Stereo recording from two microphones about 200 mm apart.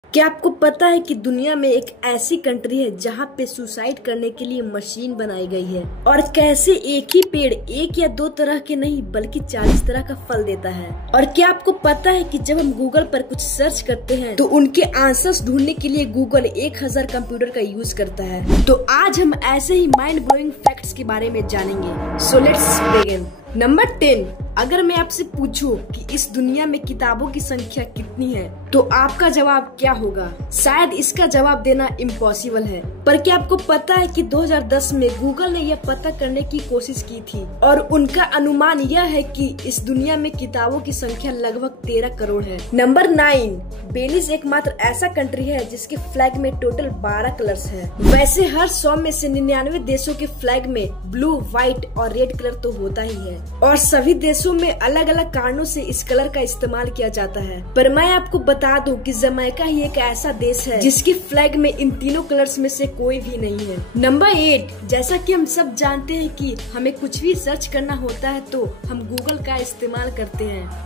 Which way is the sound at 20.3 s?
Centre (ahead or behind).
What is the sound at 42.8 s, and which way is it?
A woman's voice, 65° left (ahead or behind).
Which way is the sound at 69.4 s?
55° left (ahead or behind).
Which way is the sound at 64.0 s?
55° left (ahead or behind).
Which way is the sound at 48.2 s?
55° left (ahead or behind).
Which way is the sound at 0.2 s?
80° left.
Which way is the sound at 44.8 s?
90° left.